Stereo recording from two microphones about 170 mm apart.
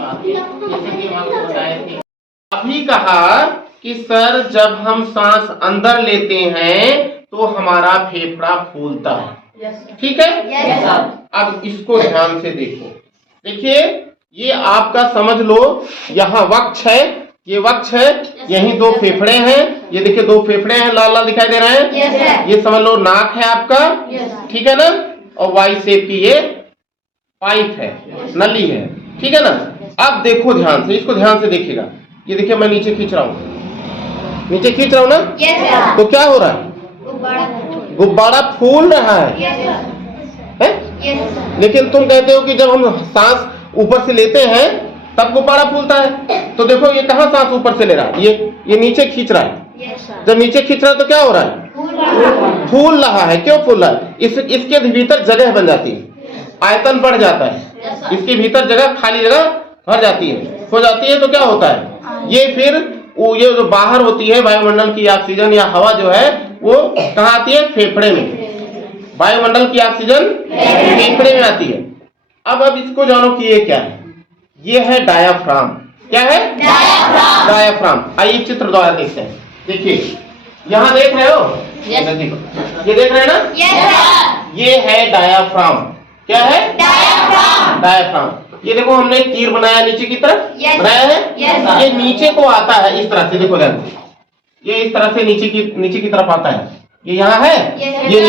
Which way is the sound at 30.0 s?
5° left (ahead or behind).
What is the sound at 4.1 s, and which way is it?
Speech, centre (ahead or behind).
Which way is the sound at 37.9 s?
20° left (ahead or behind).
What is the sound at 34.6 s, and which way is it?
A man's voice, 15° left (ahead or behind).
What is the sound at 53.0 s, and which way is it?
Speech, 15° left (ahead or behind).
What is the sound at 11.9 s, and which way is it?
Speech, 5° left (ahead or behind).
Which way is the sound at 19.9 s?
10° left (ahead or behind).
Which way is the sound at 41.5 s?
25° left (ahead or behind).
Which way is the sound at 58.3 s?
10° left (ahead or behind).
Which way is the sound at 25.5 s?
5° left (ahead or behind).